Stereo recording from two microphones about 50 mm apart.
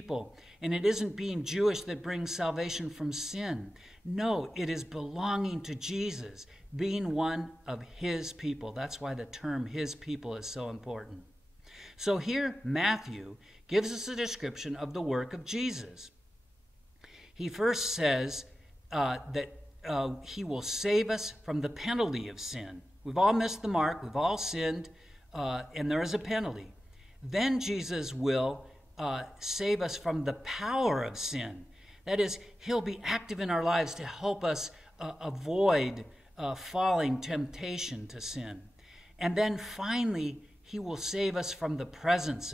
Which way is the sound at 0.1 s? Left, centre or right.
Centre.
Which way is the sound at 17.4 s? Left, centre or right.
Centre.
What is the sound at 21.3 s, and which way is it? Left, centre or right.
Speech, centre.